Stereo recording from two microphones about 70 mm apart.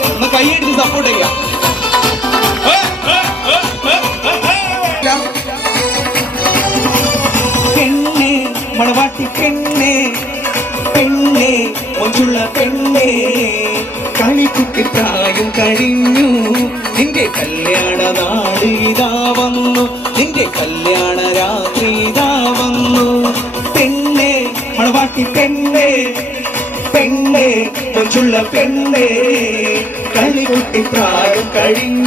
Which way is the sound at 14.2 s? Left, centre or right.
Left.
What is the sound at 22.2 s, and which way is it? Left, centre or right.
Music, left.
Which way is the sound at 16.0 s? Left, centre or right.
Centre.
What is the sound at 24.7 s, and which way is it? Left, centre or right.
Music, left.